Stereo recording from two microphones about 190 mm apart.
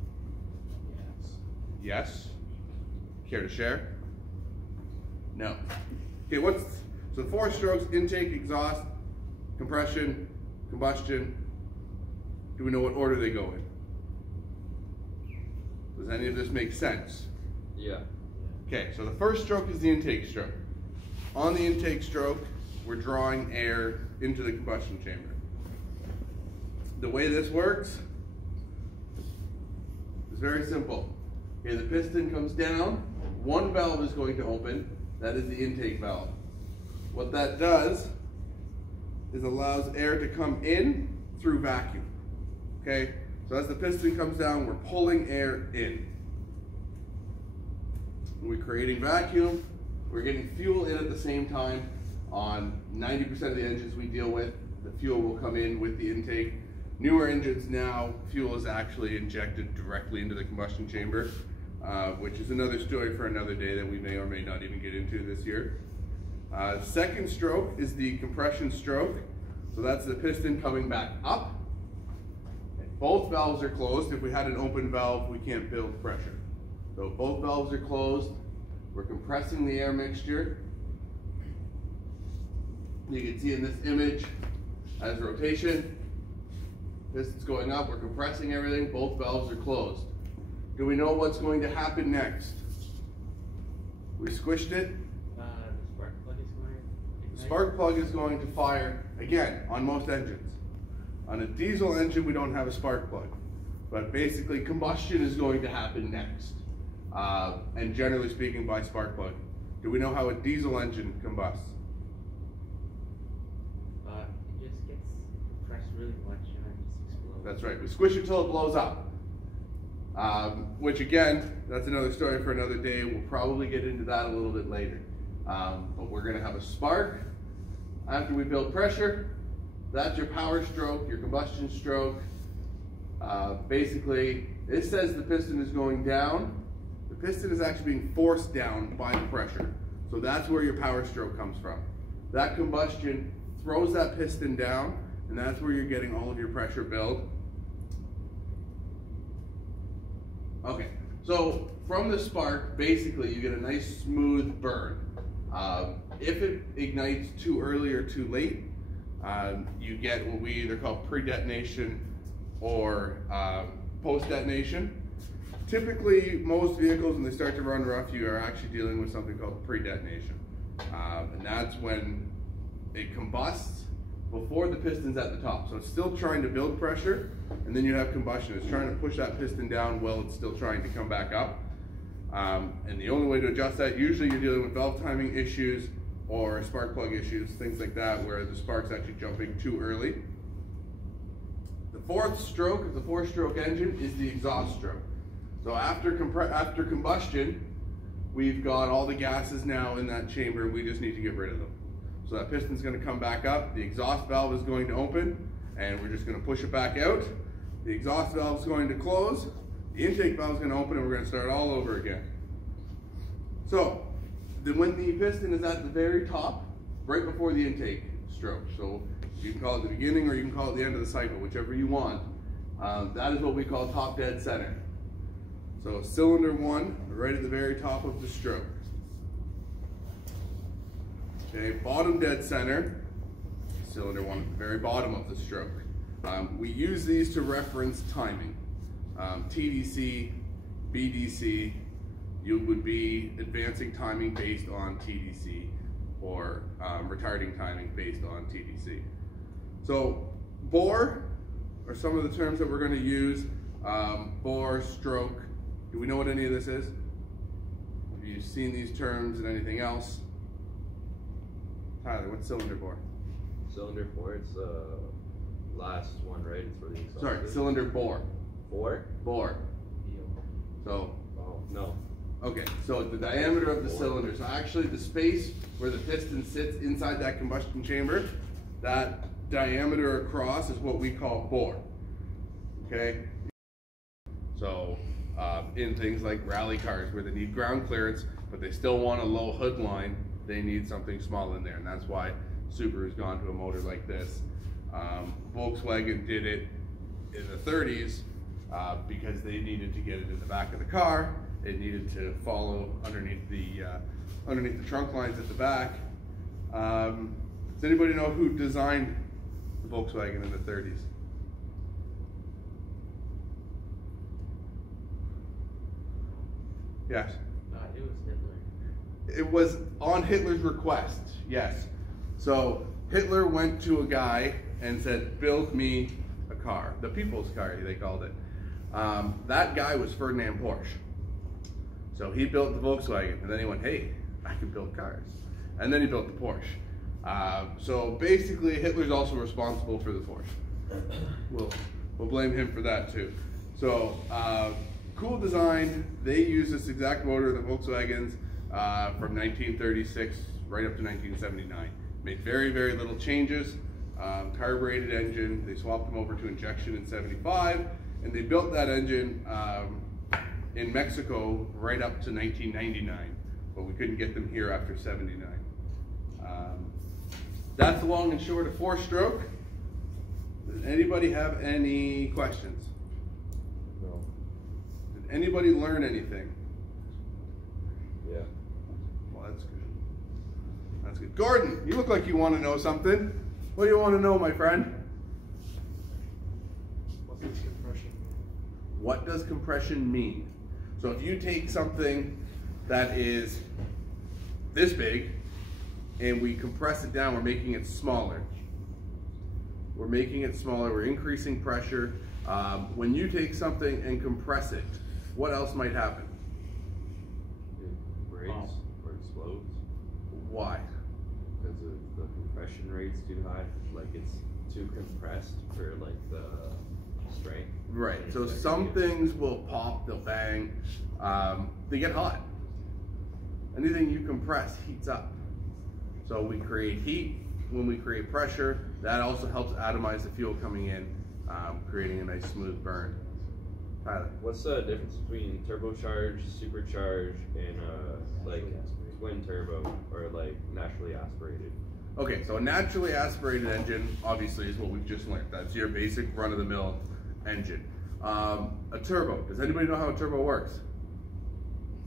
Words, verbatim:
Yes. Yes? Care to share? No. Okay, what's, so four strokes, intake, exhaust, compression, combustion. Do we know what order they go in? Does any of this make sense? Yeah. Okay, so the first stroke is the intake stroke. On the intake stroke, we're drawing air into the combustion chamber. The way this works is very simple. Okay, the piston comes down, one valve is going to open, that is the intake valve. What that does is allows air to come in through vacuum. Okay, so as the piston comes down, we're pulling air in. We're creating vacuum, we're getting fuel in at the same time. On ninety percent of the engines we deal with, the fuel will come in with the intake. Newer engines now, fuel is actually injected directly into the combustion chamber, uh, which is another story for another day that we may or may not even get into this year. Uh, second stroke is the compression stroke. So that's the piston coming back up. Both valves are closed. If we had an open valve, we can't build pressure. So both valves are closed. We're compressing the air mixture. You can see in this image as rotation. Piston's going up, we're compressing everything, both valves are closed. Do we know what's going to happen next? We squished it. Uh, the spark plug is going to The spark plug is going to fire, again, on most engines. On a diesel engine, we don't have a spark plug. But basically, combustion is going to happen next. Uh, and generally speaking, by spark plug. Do we know how a diesel engine combusts? Uh, it just gets compressed really much and it just explodes. That's right. We squish it till it blows up. Um, which again, that's another story for another day. We'll probably get into that a little bit later. Um, but we're going to have a spark after we build pressure. That's your power stroke, your combustion stroke. Uh, basically, it says the piston is going down. The piston is actually being forced down by the pressure. So that's where your power stroke comes from. That combustion throws that piston down, and that's where you're getting all of your pressure build. Okay, so from the spark, basically you get a nice smooth burn. Um, if it ignites too early or too late, um, you get what we either call pre-detonation or um, post-detonation. Typically, most vehicles, when they start to run rough, you are actually dealing with something called pre-detonation. Um, and that's when it combusts before the piston's at the top. So it's still trying to build pressure, and then you have combustion. It's trying to push that piston down while it's still trying to come back up. Um, and the only way to adjust that, usually you're dealing with valve timing issues or spark plug issues, things like that, where the spark's actually jumping too early. The fourth stroke of the four-stroke engine is the exhaust stroke. So after, after combustion, we've got all the gases now in that chamber, and we just need to get rid of them. So that piston's going to come back up, the exhaust valve is going to open, and we're just going to push it back out. The exhaust valve is going to close, the intake valve is going to open, and we're going to start all over again. So, then when the piston is at the very top, right before the intake stroke, so you can call it the beginning or you can call it the end of the cycle, whichever you want, um, that is what we call top dead center. So cylinder one, right at the very top of the stroke. Okay, bottom dead center, cylinder one at the very bottom of the stroke. Um, we use these to reference timing. Um, T D C, B D C, you would be advancing timing based on T D C or um, retarding timing based on T D C. So bore are some of the terms that we're going to use. Um, bore, stroke. Do we know what any of this is? Have you seen these terms and anything else? Tyler, what's cylinder bore? Cylinder bore, it's the uh, last one, right? It's where the exhaust Sorry, is. cylinder bore. Bore? Bore. So. Oh, no. Okay, so the diameter of the cylinder. So actually the space where the piston sits inside that combustion chamber, that diameter across is what we call bore. Okay? So uh, in things like rally cars where they need ground clearance, but they still want a low hood line, they need something small in there. And that's why Subaru's gone to a motor like this. Um, Volkswagen did it in the thirties uh, because they needed to get it in the back of the car. It needed to follow underneath the uh, underneath the trunk lines at the back. Um, does anybody know who designed the Volkswagen in the thirties? Yes. Uh, it was Hitler. It was on Hitler's request. Yes. So Hitler went to a guy and said, "Build me a car." The people's car, they called it. Um, that guy was Ferdinand Porsche. So he built the Volkswagen, and then he went, "Hey, I can build cars." And then he built the Porsche. Uh, so basically, Hitler's also responsible for the Porsche. We'll, we'll blame him for that too. So uh, cool design. They use this exact motor, the Volkswagens, uh, from nineteen thirty-six right up to nineteen seventy-nine. Made very, very little changes. Um, carbureted engine. They swapped them over to injection in seventy-five, and they built that engine um, in Mexico right up to nineteen ninety-nine, but we couldn't get them here after seventy-nine. Um, that's the long and short of four-stroke. Does anybody have any questions? No. Did anybody learn anything? Yeah. Well, that's good. That's good. Gordon, you look like you want to know something. What do you want to know, my friend? What does compression mean? What does compression mean? So if you take something that is this big and we compress it down, we're making it smaller. We're making it smaller, we're increasing pressure. Um, when you take something and compress it, what else might happen? It breaks oh. or explodes. Why? Because of the compression rate's too high, like it's too compressed for like the strength. Right, so some things will pop, they'll bang, um, they get hot. Anything you compress heats up. So we create heat. When we create pressure, that also helps atomize the fuel coming in, um, creating a nice smooth burn. Tyler? What's the difference between turbocharged, supercharged, and uh, like twin turbo or like naturally aspirated? Okay, so a naturally aspirated engine obviously is what we've just learned. That's your basic run-of-the-mill engine. Um, a turbo. Does anybody know how a turbo works?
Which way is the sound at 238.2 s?
15° left (ahead or behind).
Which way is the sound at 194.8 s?
10° left (ahead or behind).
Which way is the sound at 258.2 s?
15° left (ahead or behind).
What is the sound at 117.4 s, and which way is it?
A man's voice, 10° left (ahead or behind).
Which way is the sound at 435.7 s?
10° left (ahead or behind).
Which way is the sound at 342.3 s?
5° left (ahead or behind).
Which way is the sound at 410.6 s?
15° right (ahead or behind).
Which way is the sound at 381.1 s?
Centre (ahead or behind).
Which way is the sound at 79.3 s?
10° left (ahead or behind).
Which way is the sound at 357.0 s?
10° left (ahead or behind).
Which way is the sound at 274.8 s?
5° left (ahead or behind).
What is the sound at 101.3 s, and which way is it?
A man's voice, 10° left (ahead or behind).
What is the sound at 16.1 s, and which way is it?
A man's voice, 5° left (ahead or behind).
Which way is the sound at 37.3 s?
10° left (ahead or behind).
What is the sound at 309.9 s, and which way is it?
A man's voice, 5° left (ahead or behind).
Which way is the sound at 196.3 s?
10° left (ahead or behind).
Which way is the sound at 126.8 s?
10° left (ahead or behind).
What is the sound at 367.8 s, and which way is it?
A man's voice, 5° left (ahead or behind).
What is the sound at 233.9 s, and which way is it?
A man's voice, 10° left (ahead or behind).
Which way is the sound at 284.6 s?
5° right (ahead or behind).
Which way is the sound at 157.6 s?
10° left (ahead or behind).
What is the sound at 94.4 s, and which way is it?
A man's voice, 10° left (ahead or behind).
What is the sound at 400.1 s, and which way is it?
Speech, 15° right (ahead or behind).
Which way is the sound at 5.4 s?
10° left (ahead or behind).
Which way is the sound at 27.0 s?
10° left (ahead or behind).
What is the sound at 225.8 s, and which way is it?
A man's voice, 15° left (ahead or behind).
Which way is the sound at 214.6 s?
15° left (ahead or behind).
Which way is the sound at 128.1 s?
10° left (ahead or behind).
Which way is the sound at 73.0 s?
15° left (ahead or behind).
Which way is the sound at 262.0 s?
15° left (ahead or behind).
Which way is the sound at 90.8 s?
10° left (ahead or behind).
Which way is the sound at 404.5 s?
15° right (ahead or behind).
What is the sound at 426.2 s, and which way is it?
Speech, 15° right (ahead or behind).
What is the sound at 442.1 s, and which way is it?
A man's voice, 15° right (ahead or behind).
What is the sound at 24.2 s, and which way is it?
A man's voice, 10° left (ahead or behind).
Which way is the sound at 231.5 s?
15° left (ahead or behind).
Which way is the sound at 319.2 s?
Centre (ahead or behind).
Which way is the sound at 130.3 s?
10° left (ahead or behind).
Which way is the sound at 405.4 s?
15° right (ahead or behind).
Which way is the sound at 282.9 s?
10° left (ahead or behind).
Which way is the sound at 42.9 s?
5° left (ahead or behind).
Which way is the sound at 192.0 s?
10° left (ahead or behind).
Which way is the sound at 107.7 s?
10° left (ahead or behind).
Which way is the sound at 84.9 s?
5° left (ahead or behind).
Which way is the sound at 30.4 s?
10° left (ahead or behind).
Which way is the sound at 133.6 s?
10° left (ahead or behind).